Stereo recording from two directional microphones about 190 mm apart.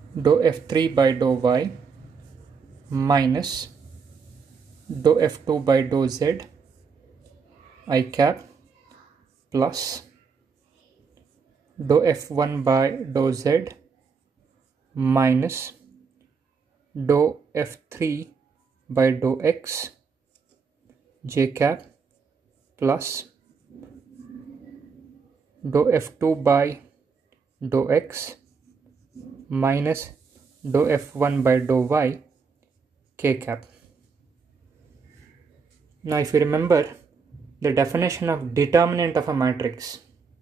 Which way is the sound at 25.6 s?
15° right (ahead or behind).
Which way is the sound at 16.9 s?
15° right (ahead or behind).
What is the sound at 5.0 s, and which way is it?
Speech, 20° right (ahead or behind).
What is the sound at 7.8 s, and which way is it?
Speech, 20° right (ahead or behind).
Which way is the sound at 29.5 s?
15° right (ahead or behind).